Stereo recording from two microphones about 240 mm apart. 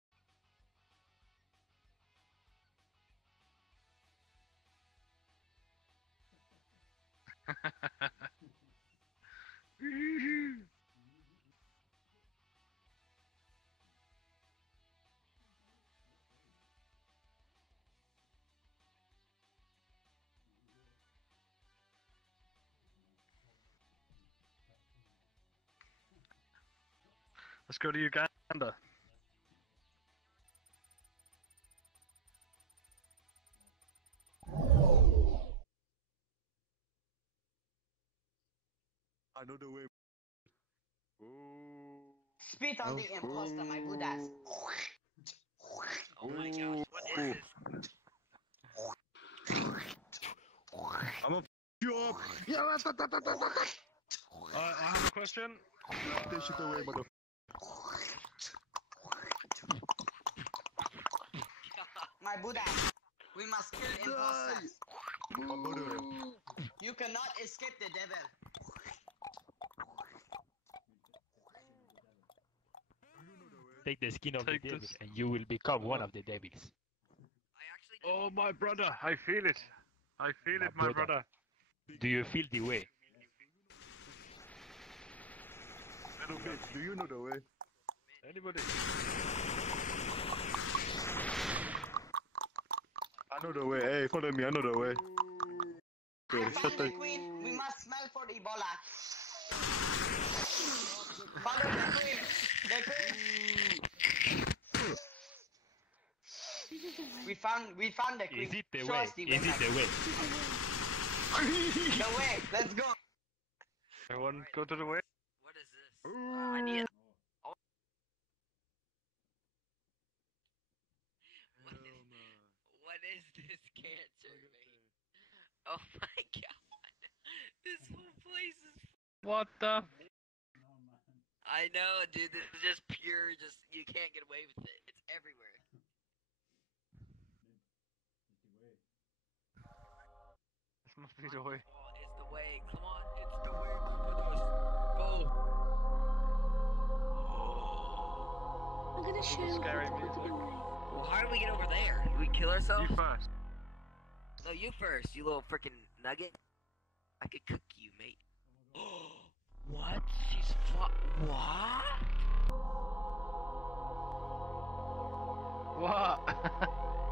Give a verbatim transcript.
Let's go to Uganda. I know the way. Ooh. Spit on oh. the imposter, my good ass. Oh my gosh, what is this? I'm a you up. Yeah, uh, I have a question. They shoot away, mother. My Buddha, we must kill imposters. You cannot escape the devil. Take the skin of Take the devil and you will become one of the devils. Oh my brother, I feel it. I feel my it, my brother. brother. Do you feel the way? Little bit. Do you know the way? Anybody? I know the way. Hey, follow me. I know the way. Okay, shut the queen. We must smell for Ebola. Follow the queen. The queen. We found. We found the queen. Is it the Show way? The Is it the way? The way. Let's go. Everyone, go to the way. What is this? Uh, I need. Oh. What is, what is this cancer, mate? Oh my god! This whole place is. What the? I know, dude. This is just pure. Just you can't get away with it. It's everywhere. This must be the way. Oh, it's the way. Come on, it's the way. Come with us. Go. I'm gonna show you. Scary music. Well, how do we get over there? Do we kill ourselves? You first. No, you first, you little freaking nugget. I could cook you, mate. What? She's fought. What? What?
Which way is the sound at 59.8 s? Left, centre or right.
Left.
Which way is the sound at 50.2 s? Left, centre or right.
Left.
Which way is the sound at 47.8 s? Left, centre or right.
Centre.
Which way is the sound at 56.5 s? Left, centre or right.
Centre.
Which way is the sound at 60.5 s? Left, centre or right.
Left.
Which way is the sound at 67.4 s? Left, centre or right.
Left.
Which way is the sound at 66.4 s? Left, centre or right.
Centre.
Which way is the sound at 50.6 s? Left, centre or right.
Centre.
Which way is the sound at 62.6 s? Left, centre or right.
Left.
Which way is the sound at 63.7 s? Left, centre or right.
Left.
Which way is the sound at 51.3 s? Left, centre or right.
Left.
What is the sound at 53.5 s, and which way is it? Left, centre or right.
Speech, centre.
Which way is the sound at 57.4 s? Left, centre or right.
Centre.